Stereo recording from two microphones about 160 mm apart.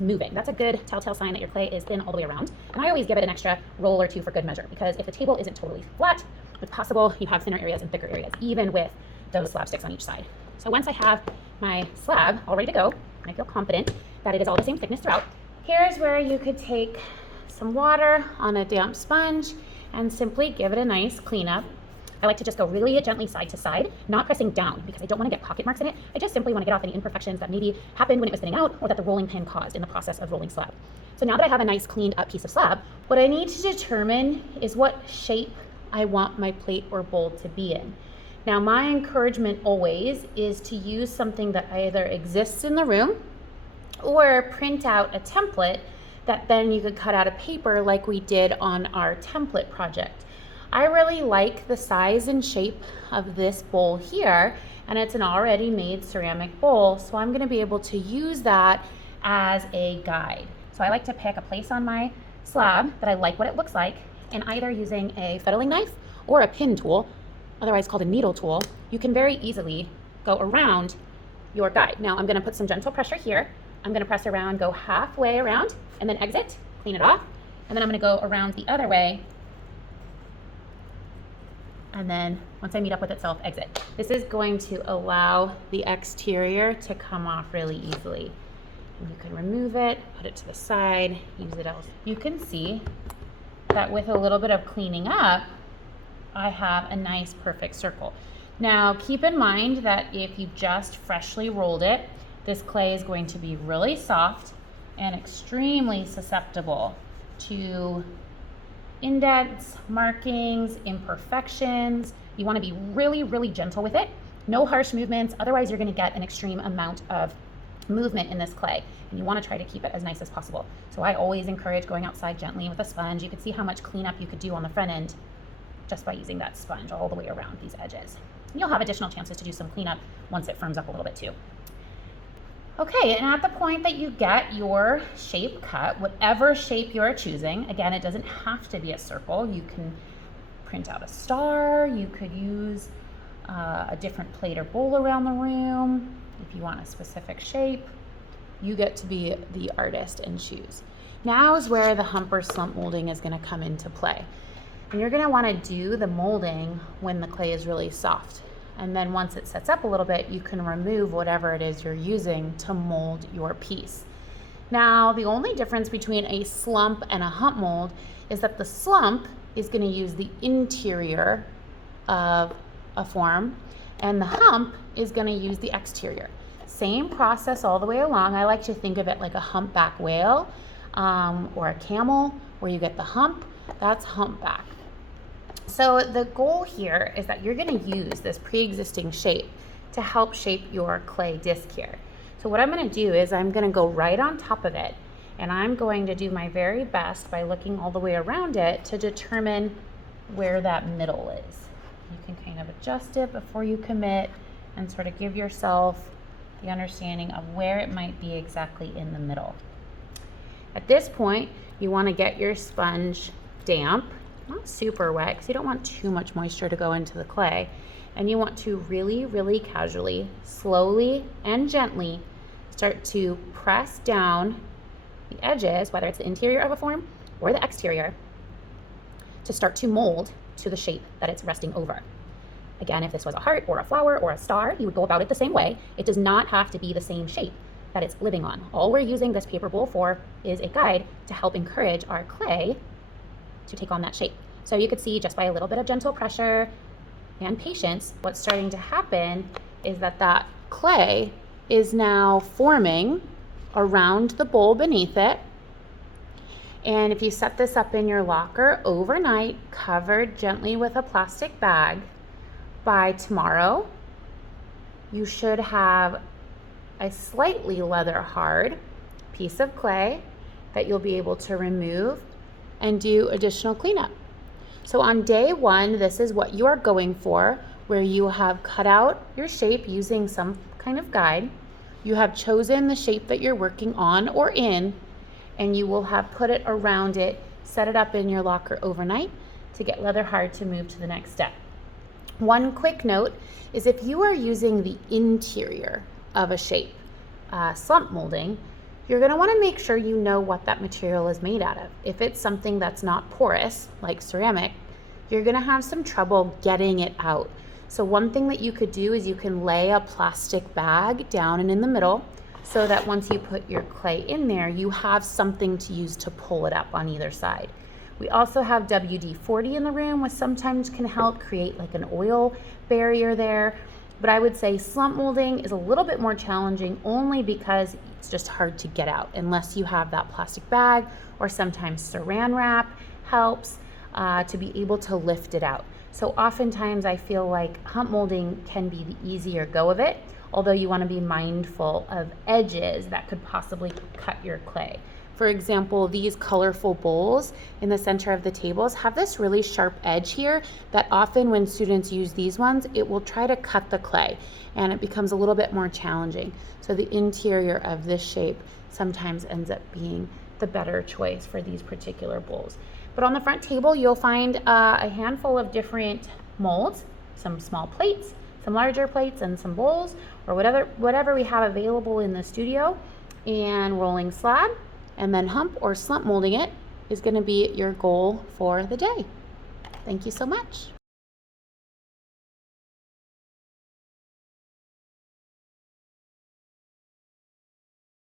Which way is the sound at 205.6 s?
20° right (ahead or behind).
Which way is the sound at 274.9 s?
25° right (ahead or behind).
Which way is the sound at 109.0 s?
20° right (ahead or behind).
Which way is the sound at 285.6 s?
20° right (ahead or behind).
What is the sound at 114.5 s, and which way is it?
A woman's voice, 15° right (ahead or behind).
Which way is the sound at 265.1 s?
20° right (ahead or behind).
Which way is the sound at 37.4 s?
20° right (ahead or behind).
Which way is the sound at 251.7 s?
25° right (ahead or behind).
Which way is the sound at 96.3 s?
20° right (ahead or behind).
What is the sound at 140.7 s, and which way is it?
A woman's voice, 15° right (ahead or behind).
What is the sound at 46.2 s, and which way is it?
A woman's voice, 20° right (ahead or behind).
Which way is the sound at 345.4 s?
25° right (ahead or behind).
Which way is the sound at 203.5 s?
5° right (ahead or behind).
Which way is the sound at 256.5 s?
25° right (ahead or behind).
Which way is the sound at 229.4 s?
25° right (ahead or behind).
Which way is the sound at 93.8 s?
25° right (ahead or behind).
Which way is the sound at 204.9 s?
20° right (ahead or behind).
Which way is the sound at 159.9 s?
20° right (ahead or behind).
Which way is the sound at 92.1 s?
20° right (ahead or behind).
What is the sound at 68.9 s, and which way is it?
A woman's voice, 35° right (ahead or behind).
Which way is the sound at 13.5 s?
10° right (ahead or behind).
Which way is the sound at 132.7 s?
20° right (ahead or behind).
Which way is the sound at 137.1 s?
15° right (ahead or behind).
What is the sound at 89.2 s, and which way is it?
A woman's voice, 25° right (ahead or behind).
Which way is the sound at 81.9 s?
15° right (ahead or behind).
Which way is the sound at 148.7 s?
25° right (ahead or behind).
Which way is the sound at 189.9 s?
15° right (ahead or behind).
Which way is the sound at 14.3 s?
25° right (ahead or behind).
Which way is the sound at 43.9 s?
20° right (ahead or behind).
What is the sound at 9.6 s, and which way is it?
Speech, 30° right (ahead or behind).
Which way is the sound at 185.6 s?
20° right (ahead or behind).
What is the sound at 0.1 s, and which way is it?
A woman's voice, 25° right (ahead or behind).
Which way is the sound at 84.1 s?
20° right (ahead or behind).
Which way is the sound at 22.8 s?
20° right (ahead or behind).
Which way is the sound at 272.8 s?
30° right (ahead or behind).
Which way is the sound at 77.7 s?
30° right (ahead or behind).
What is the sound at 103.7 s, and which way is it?
A woman's voice, 25° right (ahead or behind).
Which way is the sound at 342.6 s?
15° right (ahead or behind).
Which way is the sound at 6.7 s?
20° right (ahead or behind).